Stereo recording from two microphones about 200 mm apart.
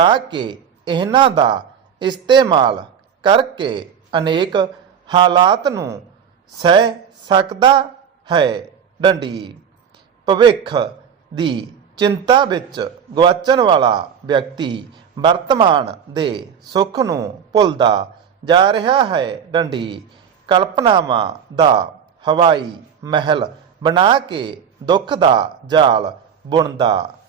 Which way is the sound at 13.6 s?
25° right (ahead or behind).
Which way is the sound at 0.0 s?
25° right (ahead or behind).